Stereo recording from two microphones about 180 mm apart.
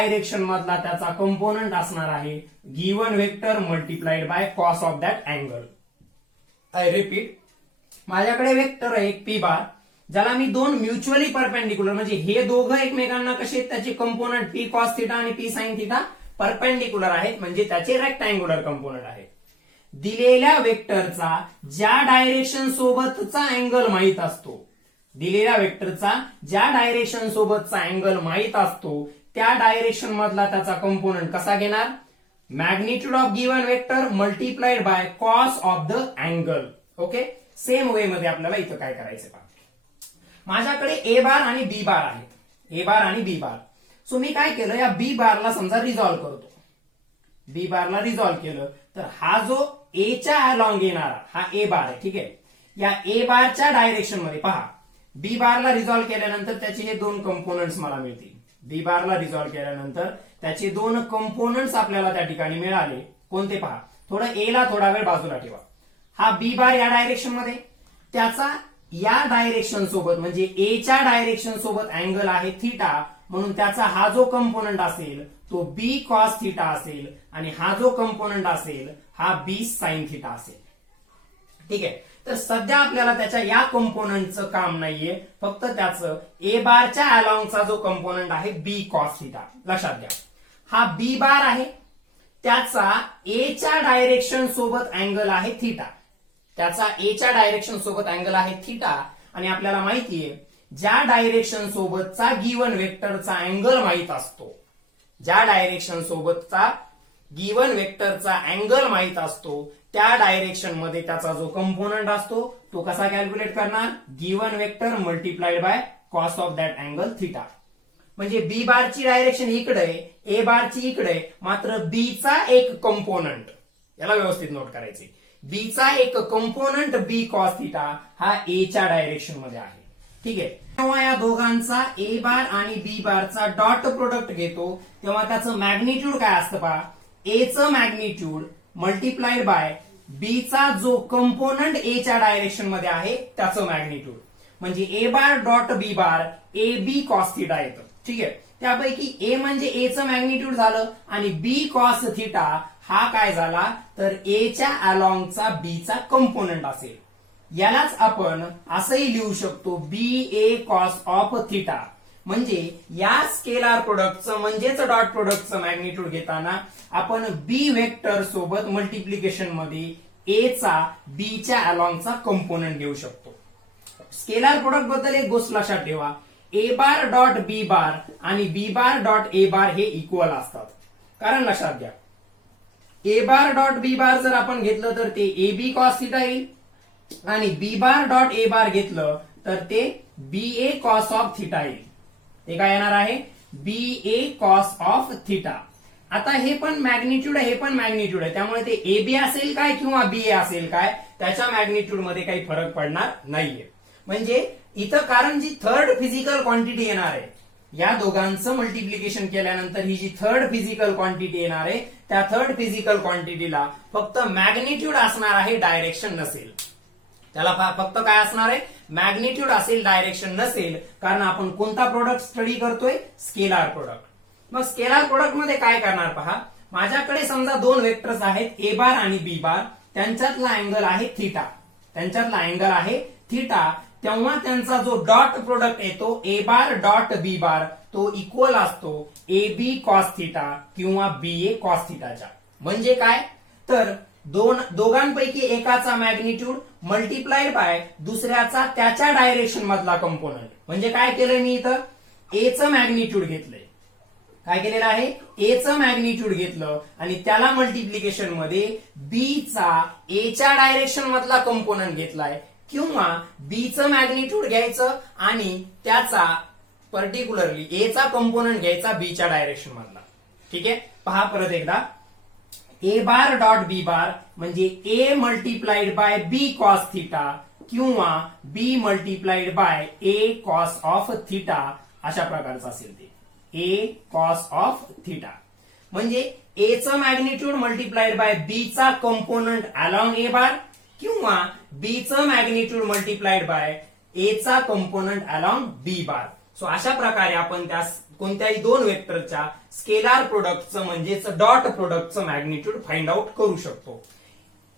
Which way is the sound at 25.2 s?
Centre (ahead or behind).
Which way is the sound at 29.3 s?
5° left (ahead or behind).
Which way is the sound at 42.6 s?
15° right (ahead or behind).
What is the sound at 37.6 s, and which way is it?
A woman's voice, 15° right (ahead or behind).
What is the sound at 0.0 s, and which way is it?
Speech, centre (ahead or behind).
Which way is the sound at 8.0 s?
Centre (ahead or behind).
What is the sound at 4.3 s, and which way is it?
Speech, centre (ahead or behind).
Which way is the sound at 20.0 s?
Centre (ahead or behind).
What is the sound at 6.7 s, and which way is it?
Speech, 25° right (ahead or behind).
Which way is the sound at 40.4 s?
15° right (ahead or behind).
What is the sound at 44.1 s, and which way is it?
A woman's voice, 15° right (ahead or behind).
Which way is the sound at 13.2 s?
Centre (ahead or behind).